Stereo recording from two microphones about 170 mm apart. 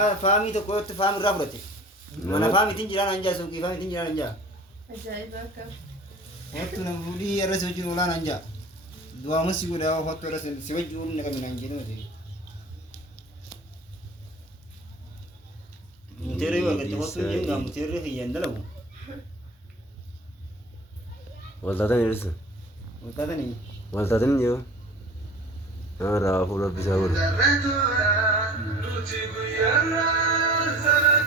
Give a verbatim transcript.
Faamii tokko yotti faamii irraa fudhate. Mana faamiitiin jiraan anjaa suuqii faamiitiin jiraan anjaa. Ajaa'iba akka. Hedduu nama fuudhii irra si wajjin oolaan anjaa. Du'aamus si godhaa ofattu irra si wajjin ooluu ni qabina anjee nama ta'e. Muteeree waa gadi ofattu hin jengaa muteeree hiyyaan dalagu. Waltaatanii jirtu. Waltaatanii. Waltaatanii yoo. Nama irraa fuula bisaa godhu.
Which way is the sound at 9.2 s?
35° left (ahead or behind).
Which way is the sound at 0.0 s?
40° left (ahead or behind).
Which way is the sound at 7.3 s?
20° left (ahead or behind).